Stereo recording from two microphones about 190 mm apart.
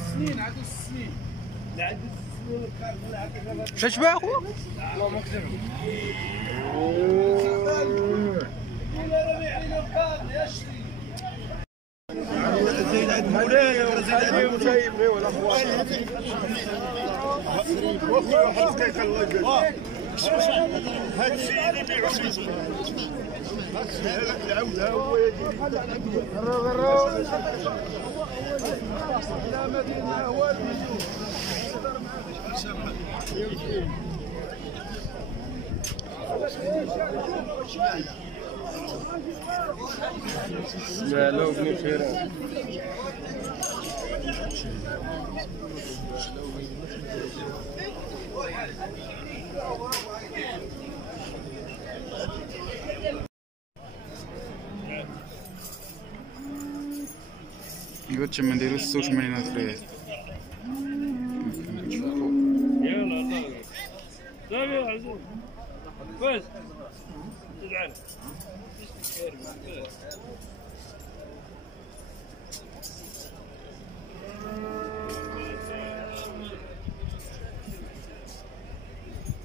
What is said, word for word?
السنين عاد السنين لا عاد السنين الكاربون عاد شاش باع اخويا والله ما كذب ولا ربيع علينا الكارد يا شري زيد عند مولاي ولا زيد عند مولاي يبغيو الاخوان واخويا واحد دقيقه الله يبارك هاد السيد يبيعو سيدي هذاك العوده هو لا مدينه هو المنزوج لا لو بني خير قلت ما نديرو ستة وثمانين فريد يلا صافي يا عزيز كويس تزعل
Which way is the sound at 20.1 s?
30° right (ahead or behind).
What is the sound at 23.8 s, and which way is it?
Speech, 20° right (ahead or behind).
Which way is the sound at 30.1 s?
25° right (ahead or behind).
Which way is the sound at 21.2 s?
35° right (ahead or behind).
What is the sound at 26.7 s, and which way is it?
Speech, 10° left (ahead or behind).